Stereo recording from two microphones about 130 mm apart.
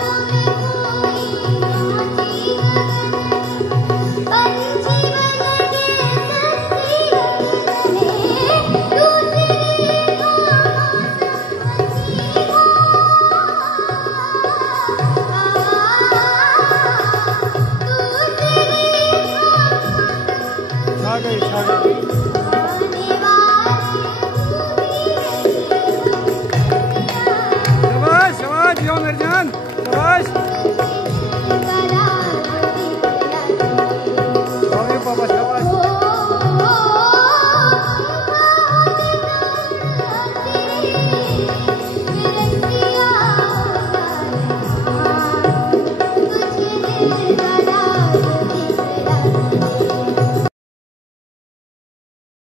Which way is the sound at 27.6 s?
30° left (ahead or behind).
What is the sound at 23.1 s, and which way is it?
Music, 25° left (ahead or behind).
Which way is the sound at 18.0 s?
30° left (ahead or behind).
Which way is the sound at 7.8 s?
25° left (ahead or behind).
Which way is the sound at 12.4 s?
30° left (ahead or behind).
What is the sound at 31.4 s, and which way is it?
Music, 30° left (ahead or behind).